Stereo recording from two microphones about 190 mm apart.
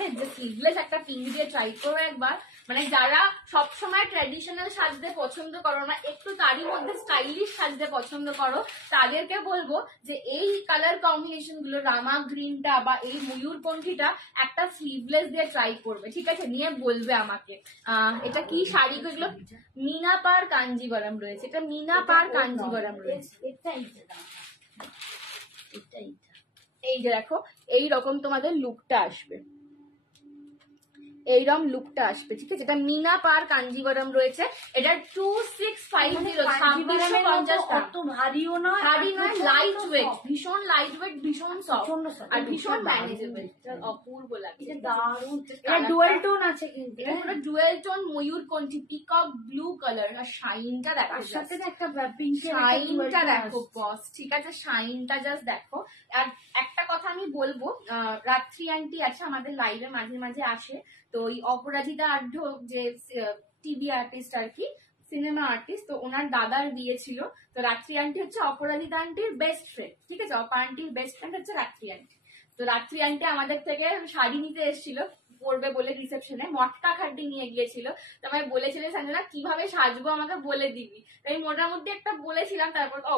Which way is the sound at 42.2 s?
15° right (ahead or behind).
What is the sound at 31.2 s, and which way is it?
A woman's voice, 20° right (ahead or behind).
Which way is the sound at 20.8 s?
20° right (ahead or behind).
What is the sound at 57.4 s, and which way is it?
A woman's voice, 15° right (ahead or behind).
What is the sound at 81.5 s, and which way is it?
A woman's voice, 20° right (ahead or behind).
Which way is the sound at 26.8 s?
10° right (ahead or behind).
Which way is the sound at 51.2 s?
15° left (ahead or behind).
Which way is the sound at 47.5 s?
20° right (ahead or behind).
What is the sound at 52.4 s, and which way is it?
A woman's voice, 15° right (ahead or behind).